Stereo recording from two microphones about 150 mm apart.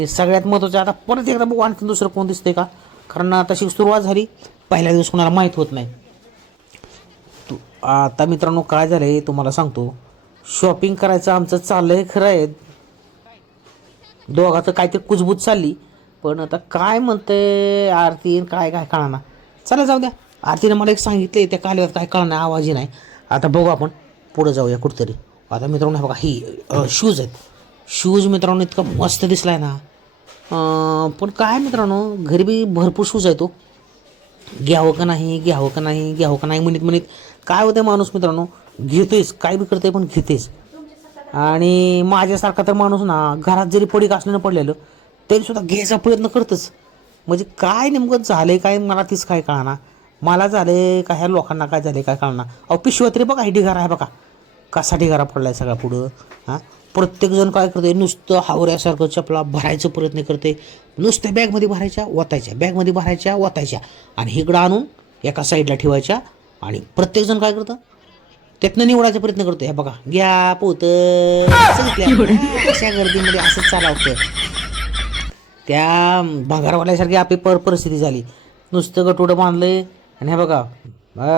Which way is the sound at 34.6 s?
40° right (ahead or behind).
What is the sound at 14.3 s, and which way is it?
Speech, 40° right (ahead or behind).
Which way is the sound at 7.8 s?
45° right (ahead or behind).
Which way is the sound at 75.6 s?
50° right (ahead or behind).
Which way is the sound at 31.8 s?
25° right (ahead or behind).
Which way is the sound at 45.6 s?
65° right (ahead or behind).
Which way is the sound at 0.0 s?
35° right (ahead or behind).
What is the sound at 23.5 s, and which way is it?
A man's voice, 30° right (ahead or behind).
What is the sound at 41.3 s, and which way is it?
A man's voice, 40° right (ahead or behind).